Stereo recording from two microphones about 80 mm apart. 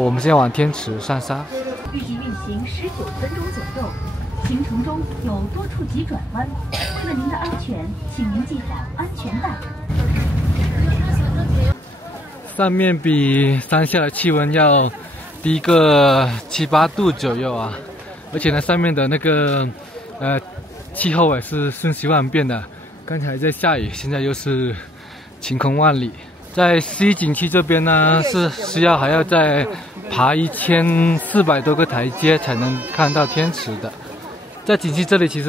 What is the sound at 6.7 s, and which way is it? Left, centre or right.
Speech, centre.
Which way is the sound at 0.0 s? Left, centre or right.
Centre.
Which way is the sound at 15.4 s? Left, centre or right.
Centre.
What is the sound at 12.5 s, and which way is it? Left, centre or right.
Speech, centre.